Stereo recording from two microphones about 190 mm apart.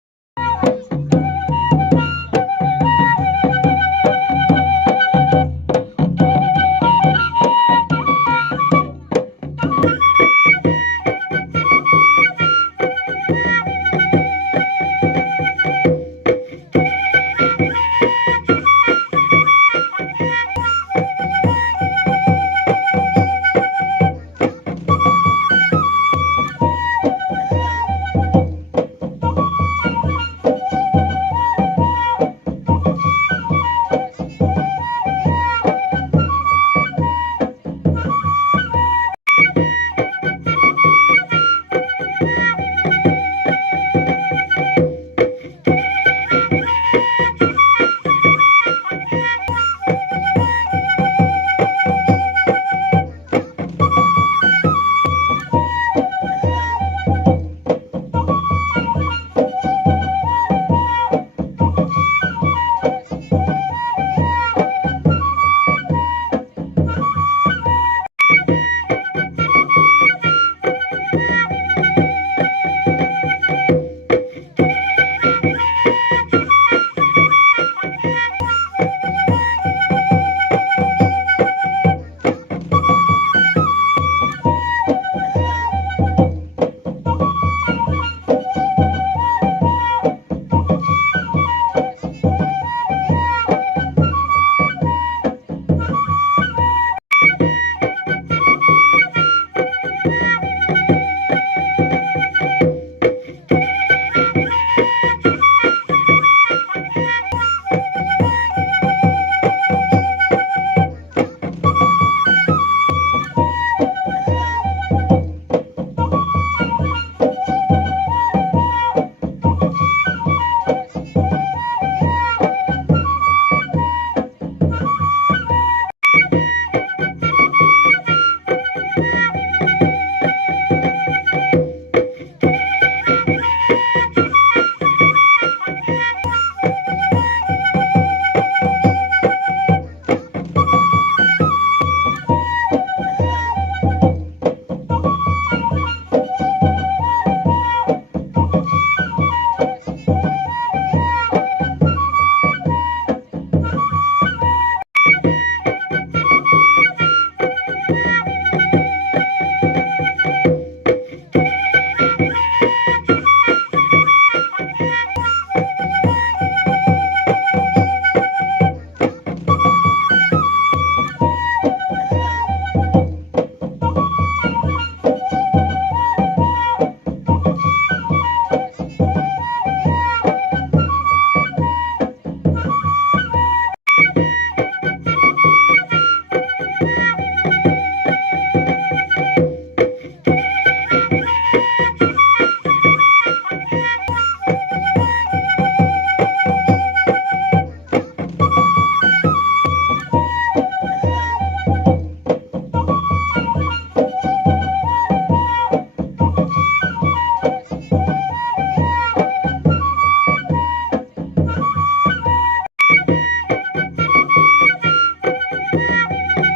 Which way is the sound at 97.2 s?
70° left (ahead or behind).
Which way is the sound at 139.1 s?
50° left (ahead or behind).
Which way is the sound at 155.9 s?
65° left (ahead or behind).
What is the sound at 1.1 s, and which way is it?
Music, 20° left (ahead or behind).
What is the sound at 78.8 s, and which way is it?
Flute, 50° left (ahead or behind).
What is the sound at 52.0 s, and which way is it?
Music, 45° left (ahead or behind).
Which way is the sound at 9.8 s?
70° left (ahead or behind).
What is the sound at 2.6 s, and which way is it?
Flute, 25° left (ahead or behind).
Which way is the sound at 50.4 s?
70° left (ahead or behind).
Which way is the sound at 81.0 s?
50° left (ahead or behind).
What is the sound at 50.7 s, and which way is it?
Flute, 45° left (ahead or behind).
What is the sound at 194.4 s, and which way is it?
Flute, 50° left (ahead or behind).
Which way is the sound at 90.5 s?
50° right (ahead or behind).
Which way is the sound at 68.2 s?
70° left (ahead or behind).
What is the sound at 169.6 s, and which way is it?
Music, 65° left (ahead or behind).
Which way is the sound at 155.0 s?
70° left (ahead or behind).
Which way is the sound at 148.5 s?
50° right (ahead or behind).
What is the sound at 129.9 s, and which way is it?
Music, 65° left (ahead or behind).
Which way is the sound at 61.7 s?
50° right (ahead or behind).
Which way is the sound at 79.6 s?
50° left (ahead or behind).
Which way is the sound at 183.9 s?
65° left (ahead or behind).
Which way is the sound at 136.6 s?
50° left (ahead or behind).